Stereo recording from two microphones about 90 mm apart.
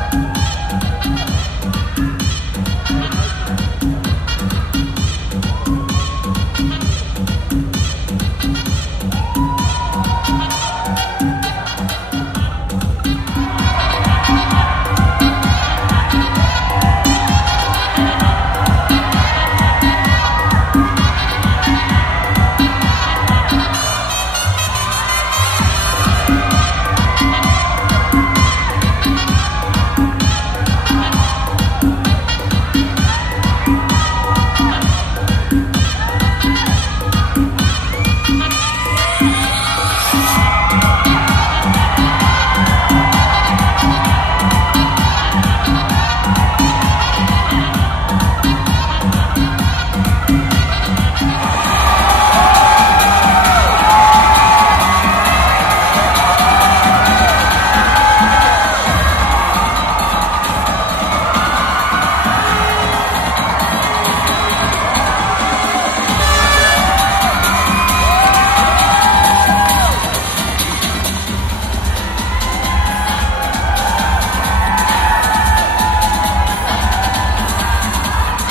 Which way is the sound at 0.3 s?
15° left (ahead or behind).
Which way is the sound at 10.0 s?
15° left (ahead or behind).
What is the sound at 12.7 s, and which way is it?
Music, 20° left (ahead or behind).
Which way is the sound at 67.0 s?
20° left (ahead or behind).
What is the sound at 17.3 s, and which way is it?
Music, 20° right (ahead or behind).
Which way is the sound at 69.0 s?
20° left (ahead or behind).